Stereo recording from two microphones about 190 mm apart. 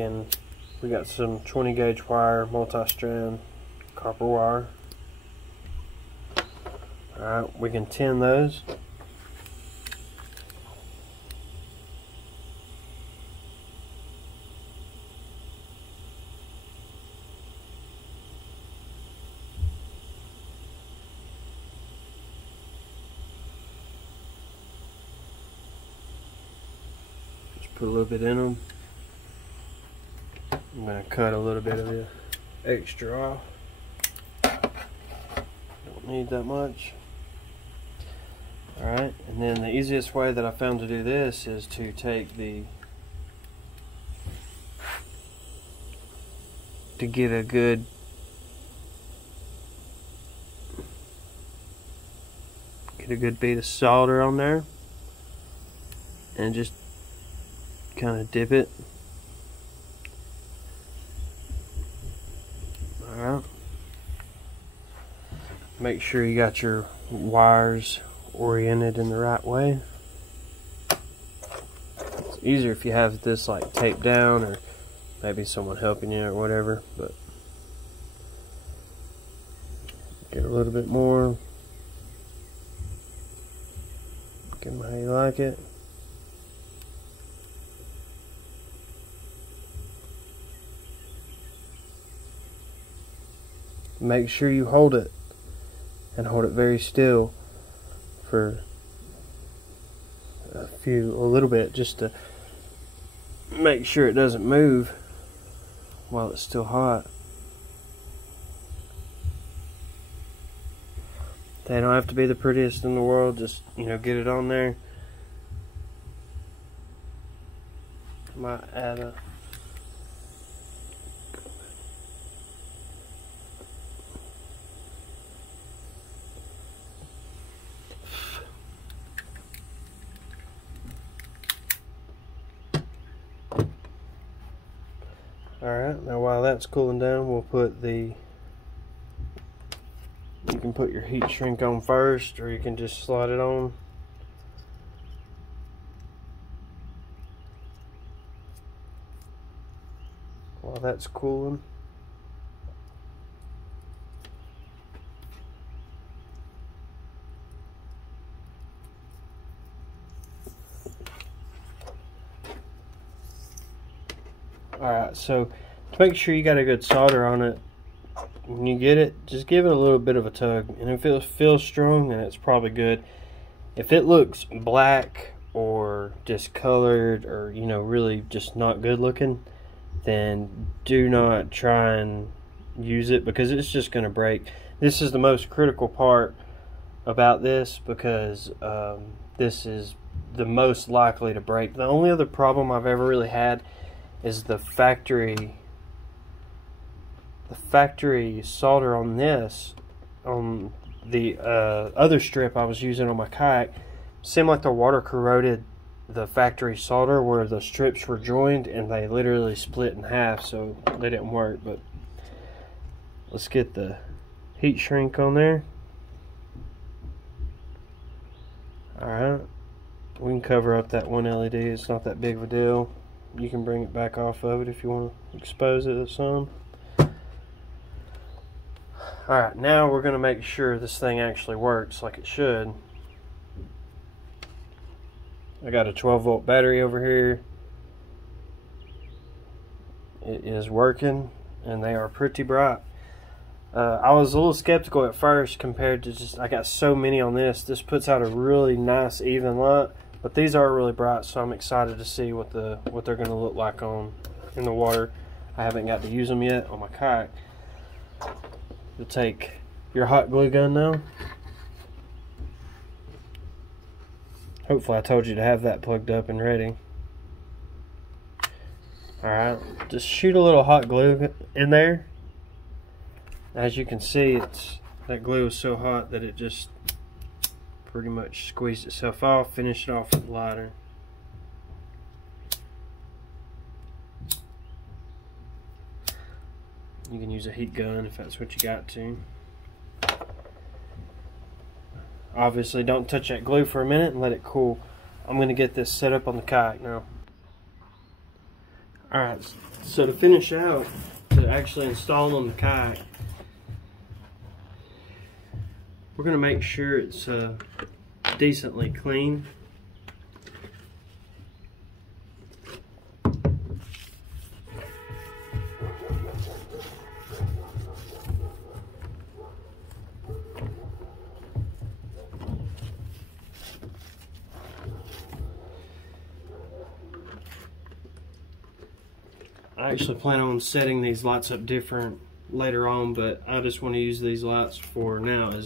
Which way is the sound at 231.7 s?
15° left (ahead or behind).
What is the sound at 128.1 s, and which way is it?
Rub, 30° right (ahead or behind).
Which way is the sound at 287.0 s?
50° right (ahead or behind).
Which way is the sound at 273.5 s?
25° right (ahead or behind).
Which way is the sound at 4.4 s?
15° right (ahead or behind).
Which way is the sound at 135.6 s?
25° left (ahead or behind).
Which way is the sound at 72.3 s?
20° right (ahead or behind).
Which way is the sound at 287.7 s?
50° right (ahead or behind).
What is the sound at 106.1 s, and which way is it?
Speech, 20° right (ahead or behind).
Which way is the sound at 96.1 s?
25° right (ahead or behind).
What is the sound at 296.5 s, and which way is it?
Speech, centre (ahead or behind).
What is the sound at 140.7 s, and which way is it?
Speech, 25° right (ahead or behind).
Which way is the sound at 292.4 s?
45° right (ahead or behind).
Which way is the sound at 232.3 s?
10° right (ahead or behind).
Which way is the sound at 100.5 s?
25° right (ahead or behind).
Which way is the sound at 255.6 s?
20° right (ahead or behind).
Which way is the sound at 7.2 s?
10° right (ahead or behind).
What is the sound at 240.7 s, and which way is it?
Speech, 25° right (ahead or behind).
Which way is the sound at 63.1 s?
Centre (ahead or behind).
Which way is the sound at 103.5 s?
15° right (ahead or behind).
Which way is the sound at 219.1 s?
50° right (ahead or behind).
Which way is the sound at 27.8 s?
45° right (ahead or behind).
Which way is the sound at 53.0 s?
Centre (ahead or behind).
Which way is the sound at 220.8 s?
40° right (ahead or behind).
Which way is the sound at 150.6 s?
15° left (ahead or behind).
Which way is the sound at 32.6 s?
35° left (ahead or behind).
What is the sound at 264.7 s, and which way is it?
Speech, 40° right (ahead or behind).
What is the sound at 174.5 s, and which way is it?
Speech, centre (ahead or behind).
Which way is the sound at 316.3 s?
20° right (ahead or behind).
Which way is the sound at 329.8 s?
30° right (ahead or behind).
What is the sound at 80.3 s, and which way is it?
Speech, 25° right (ahead or behind).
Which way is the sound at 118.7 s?
15° left (ahead or behind).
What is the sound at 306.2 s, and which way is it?
Speech, 50° right (ahead or behind).